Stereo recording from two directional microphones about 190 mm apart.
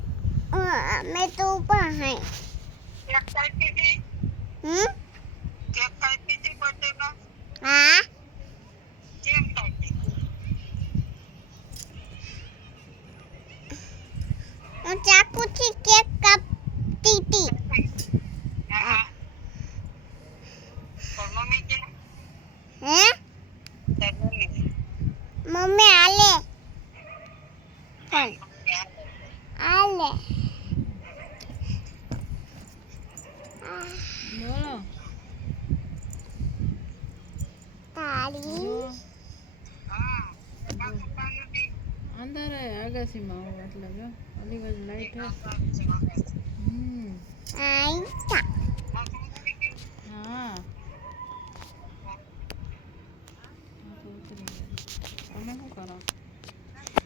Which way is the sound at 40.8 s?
55° left (ahead or behind).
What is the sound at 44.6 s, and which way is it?
Speech, 55° left (ahead or behind).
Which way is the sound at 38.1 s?
15° left (ahead or behind).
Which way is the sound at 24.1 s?
10° left (ahead or behind).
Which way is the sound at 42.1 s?
50° left (ahead or behind).